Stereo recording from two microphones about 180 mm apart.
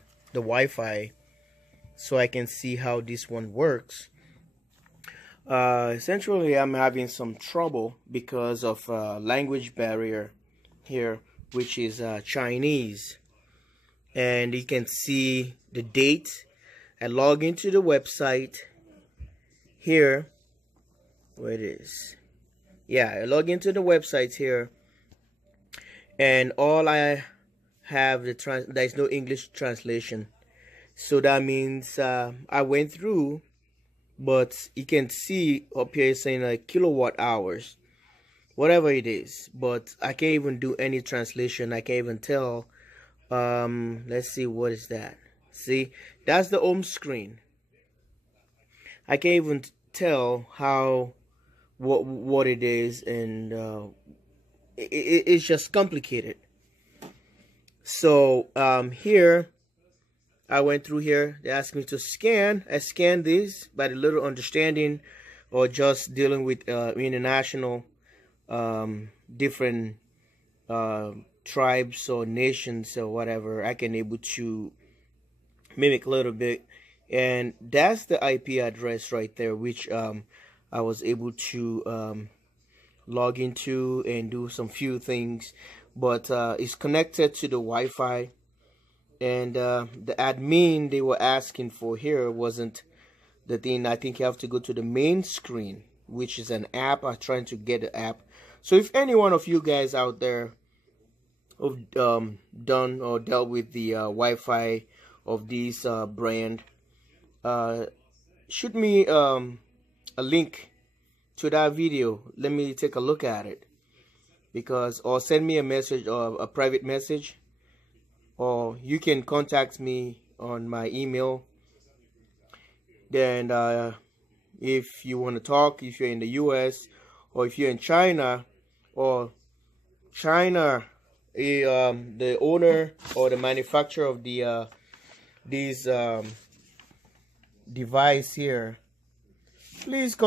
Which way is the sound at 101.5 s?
10° right (ahead or behind).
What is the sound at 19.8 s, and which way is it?
Speech, 10° right (ahead or behind).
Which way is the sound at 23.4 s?
5° right (ahead or behind).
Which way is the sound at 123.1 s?
10° right (ahead or behind).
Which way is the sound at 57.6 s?
15° right (ahead or behind).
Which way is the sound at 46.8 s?
5° right (ahead or behind).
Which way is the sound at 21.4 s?
10° right (ahead or behind).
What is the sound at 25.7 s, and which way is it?
Speech, 5° right (ahead or behind).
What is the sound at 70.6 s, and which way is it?
Speech, 5° right (ahead or behind).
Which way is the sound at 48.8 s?
10° right (ahead or behind).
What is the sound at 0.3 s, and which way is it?
Speech, centre (ahead or behind).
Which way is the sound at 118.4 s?
10° right (ahead or behind).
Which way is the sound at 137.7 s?
10° right (ahead or behind).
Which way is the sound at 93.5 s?
5° right (ahead or behind).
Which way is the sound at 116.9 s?
5° right (ahead or behind).